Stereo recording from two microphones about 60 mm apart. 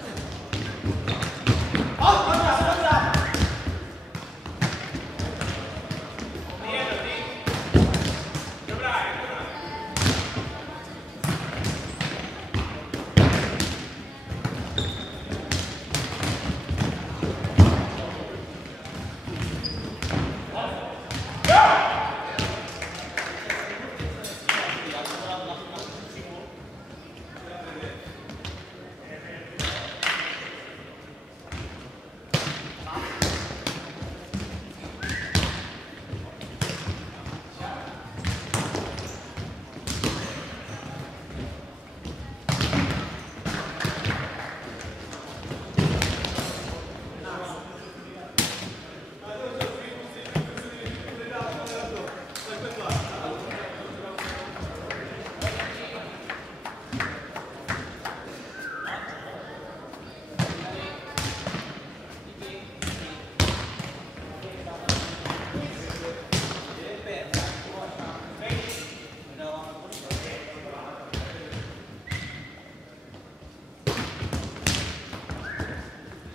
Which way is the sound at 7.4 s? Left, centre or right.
Centre.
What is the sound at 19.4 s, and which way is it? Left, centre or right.
Basketball bounce, centre.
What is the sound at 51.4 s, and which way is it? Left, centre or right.
Chop, centre.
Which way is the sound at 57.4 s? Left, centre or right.
Centre.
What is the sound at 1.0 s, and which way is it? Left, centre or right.
Basketball bounce, centre.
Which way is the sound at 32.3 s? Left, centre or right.
Centre.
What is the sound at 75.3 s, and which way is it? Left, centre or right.
Horse, centre.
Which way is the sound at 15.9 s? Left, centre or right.
Centre.